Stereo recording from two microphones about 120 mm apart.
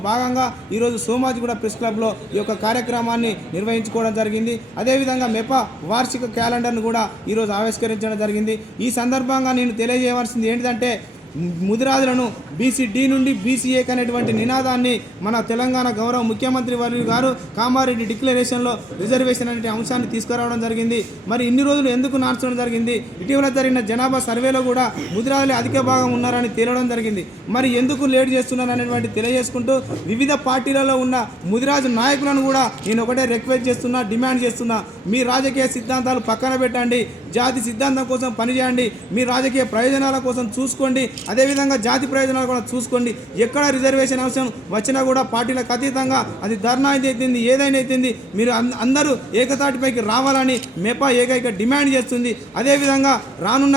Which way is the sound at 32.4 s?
25° left (ahead or behind).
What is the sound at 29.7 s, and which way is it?
A man's voice, 65° left (ahead or behind).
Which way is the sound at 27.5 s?
60° left (ahead or behind).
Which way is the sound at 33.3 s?
60° left (ahead or behind).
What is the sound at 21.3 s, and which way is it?
A man's voice, 55° left (ahead or behind).